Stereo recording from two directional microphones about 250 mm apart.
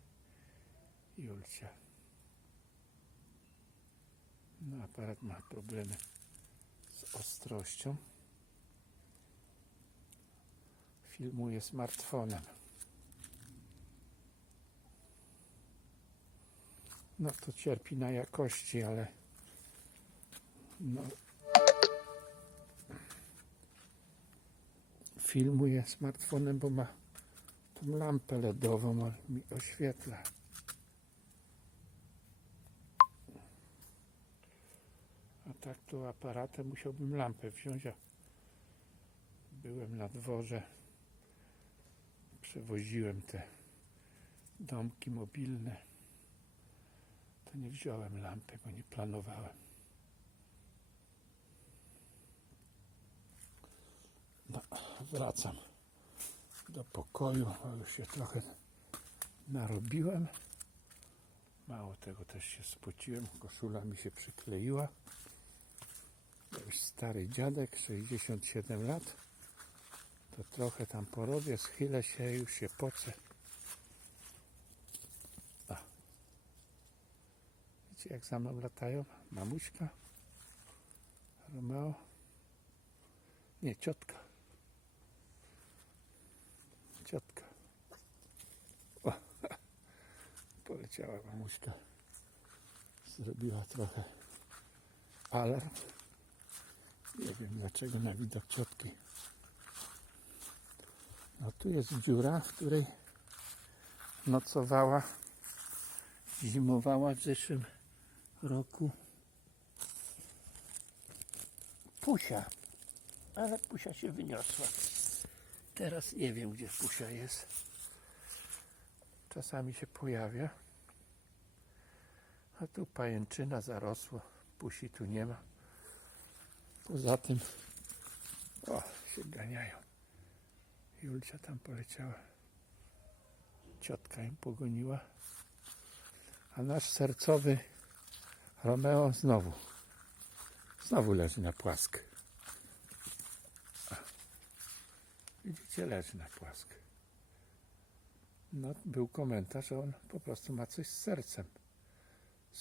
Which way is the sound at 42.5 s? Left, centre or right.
Centre.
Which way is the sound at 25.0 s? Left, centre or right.
Centre.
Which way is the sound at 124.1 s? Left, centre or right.
Centre.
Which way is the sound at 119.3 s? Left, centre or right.
Centre.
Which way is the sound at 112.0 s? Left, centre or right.
Centre.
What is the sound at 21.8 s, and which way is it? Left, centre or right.
Music, left.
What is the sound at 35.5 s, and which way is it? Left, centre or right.
Speech, centre.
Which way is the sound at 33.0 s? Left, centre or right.
Left.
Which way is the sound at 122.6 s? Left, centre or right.
Centre.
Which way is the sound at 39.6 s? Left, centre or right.
Centre.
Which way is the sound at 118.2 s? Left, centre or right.
Centre.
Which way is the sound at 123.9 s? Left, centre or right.
Centre.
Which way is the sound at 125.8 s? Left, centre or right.
Centre.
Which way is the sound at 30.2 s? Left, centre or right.
Centre.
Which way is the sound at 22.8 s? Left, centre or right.
Centre.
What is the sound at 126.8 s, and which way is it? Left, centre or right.
Speech, centre.